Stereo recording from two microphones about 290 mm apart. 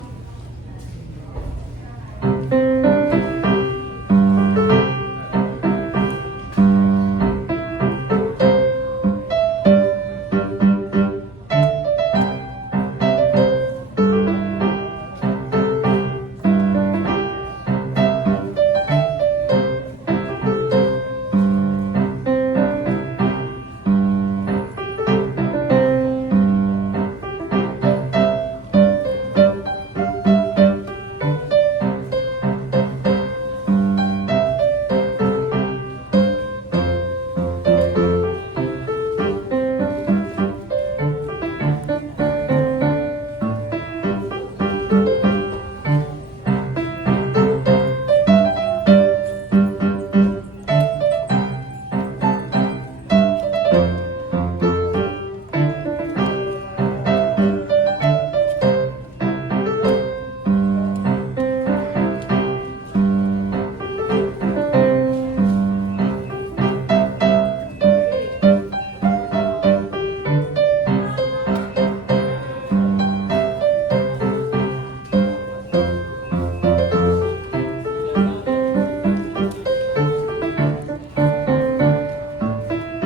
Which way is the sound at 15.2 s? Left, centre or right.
Centre.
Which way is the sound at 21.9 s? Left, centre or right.
Centre.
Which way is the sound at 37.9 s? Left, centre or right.
Centre.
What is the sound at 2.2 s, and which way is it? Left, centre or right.
Music, centre.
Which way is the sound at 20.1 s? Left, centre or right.
Centre.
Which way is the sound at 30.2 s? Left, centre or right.
Centre.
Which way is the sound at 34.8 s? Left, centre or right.
Centre.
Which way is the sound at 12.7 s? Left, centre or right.
Centre.